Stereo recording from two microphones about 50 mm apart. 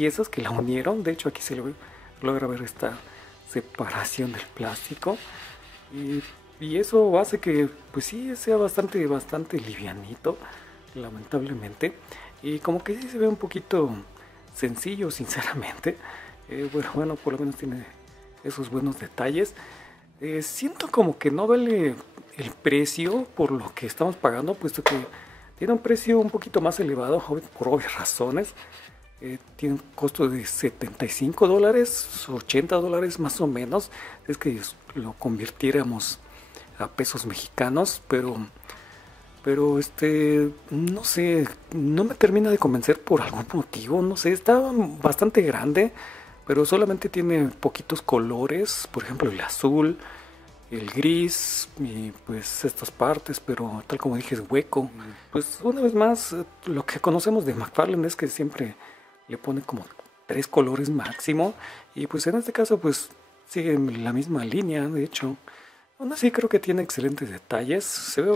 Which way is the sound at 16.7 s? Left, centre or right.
Left.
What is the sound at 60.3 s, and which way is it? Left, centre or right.
Speech, centre.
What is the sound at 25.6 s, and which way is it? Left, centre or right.
Speech, left.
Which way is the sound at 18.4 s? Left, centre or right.
Centre.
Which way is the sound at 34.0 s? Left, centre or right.
Left.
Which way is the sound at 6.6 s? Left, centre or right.
Centre.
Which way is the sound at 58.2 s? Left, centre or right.
Left.